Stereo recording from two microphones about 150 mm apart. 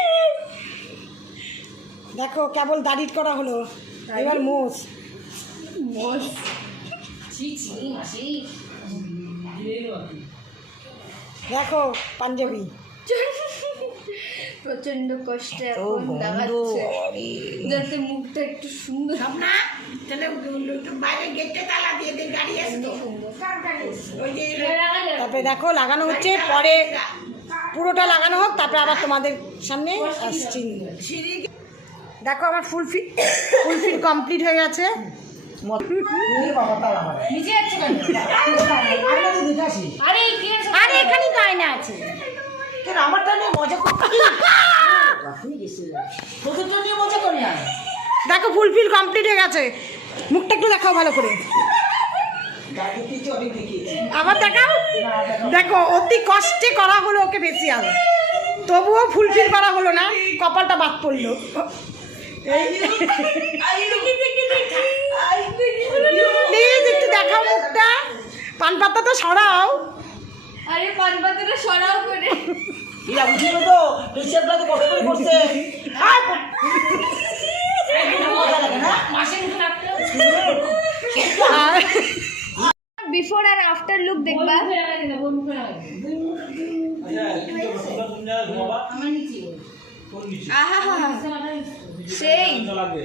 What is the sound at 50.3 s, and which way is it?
A woman's voice, 45° left (ahead or behind).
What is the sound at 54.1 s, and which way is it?
A woman's voice, 5° right (ahead or behind).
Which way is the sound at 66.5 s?
Centre (ahead or behind).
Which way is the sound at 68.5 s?
Centre (ahead or behind).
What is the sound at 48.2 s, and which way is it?
A woman's voice, centre (ahead or behind).